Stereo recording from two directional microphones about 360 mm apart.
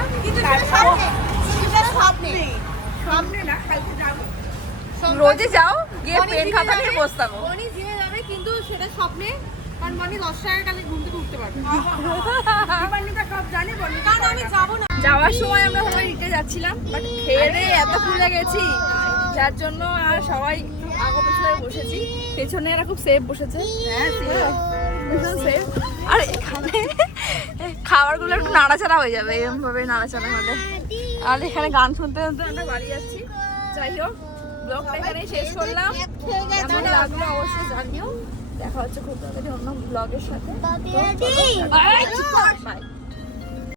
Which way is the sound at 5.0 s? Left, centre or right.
Right.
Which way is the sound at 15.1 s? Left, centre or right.
Centre.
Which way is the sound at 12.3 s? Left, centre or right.
Centre.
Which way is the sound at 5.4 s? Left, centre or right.
Centre.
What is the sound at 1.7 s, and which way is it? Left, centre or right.
Vehicle, centre.